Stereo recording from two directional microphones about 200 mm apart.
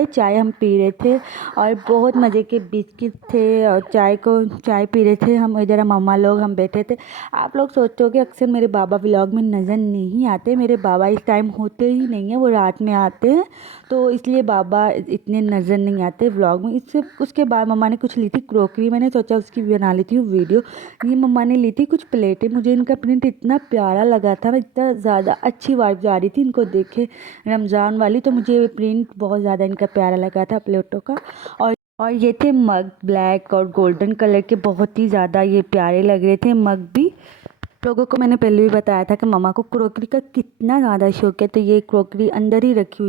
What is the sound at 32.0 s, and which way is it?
A woman's voice, 45° right (ahead or behind).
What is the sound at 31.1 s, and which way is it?
Speech, 30° right (ahead or behind).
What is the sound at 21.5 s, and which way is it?
Speech, 40° right (ahead or behind).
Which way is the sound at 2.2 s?
55° right (ahead or behind).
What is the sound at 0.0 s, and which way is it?
A woman's voice, 45° right (ahead or behind).